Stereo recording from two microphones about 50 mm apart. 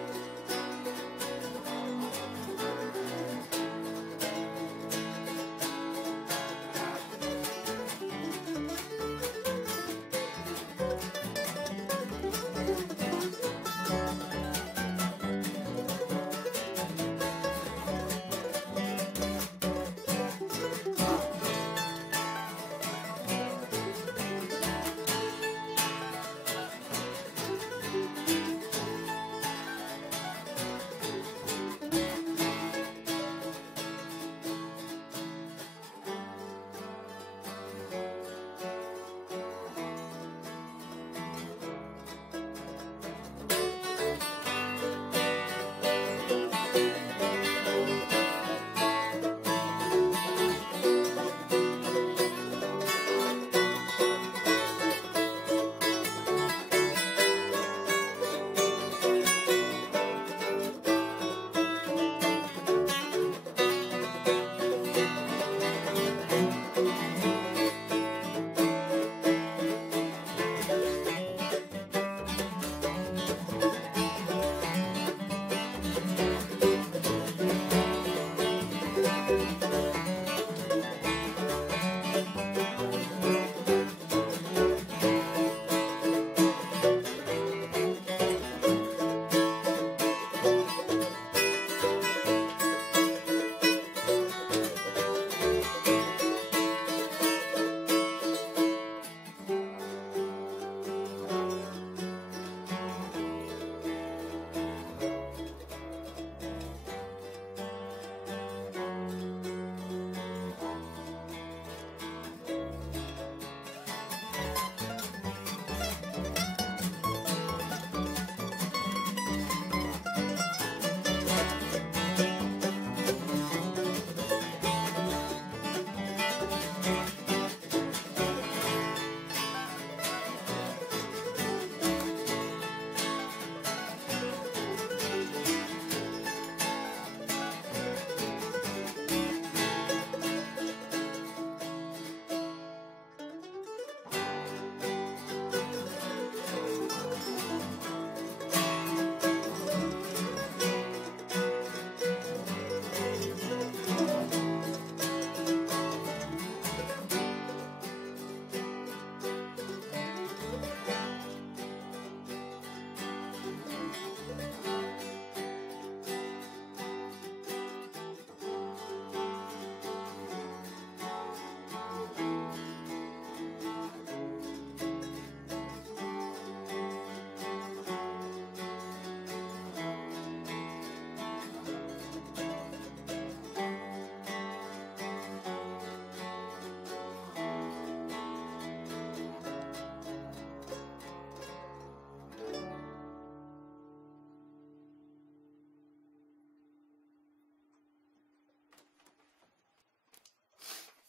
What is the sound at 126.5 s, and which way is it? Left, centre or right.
Music, centre.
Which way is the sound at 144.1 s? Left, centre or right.
Left.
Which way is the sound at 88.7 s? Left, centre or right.
Centre.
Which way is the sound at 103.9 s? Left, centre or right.
Centre.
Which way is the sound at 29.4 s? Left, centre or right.
Centre.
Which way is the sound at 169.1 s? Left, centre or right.
Centre.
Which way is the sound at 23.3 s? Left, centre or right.
Left.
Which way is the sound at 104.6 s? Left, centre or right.
Centre.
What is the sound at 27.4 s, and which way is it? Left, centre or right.
Music, centre.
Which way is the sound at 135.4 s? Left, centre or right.
Centre.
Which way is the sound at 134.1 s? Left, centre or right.
Centre.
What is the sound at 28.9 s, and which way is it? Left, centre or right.
Music, centre.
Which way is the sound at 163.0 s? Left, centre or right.
Centre.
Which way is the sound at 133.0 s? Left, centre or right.
Centre.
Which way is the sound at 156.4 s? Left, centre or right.
Left.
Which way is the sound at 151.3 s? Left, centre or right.
Left.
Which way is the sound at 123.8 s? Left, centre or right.
Centre.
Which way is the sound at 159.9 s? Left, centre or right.
Centre.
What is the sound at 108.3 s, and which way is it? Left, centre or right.
Music, left.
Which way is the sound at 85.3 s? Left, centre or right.
Centre.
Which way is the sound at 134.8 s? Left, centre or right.
Centre.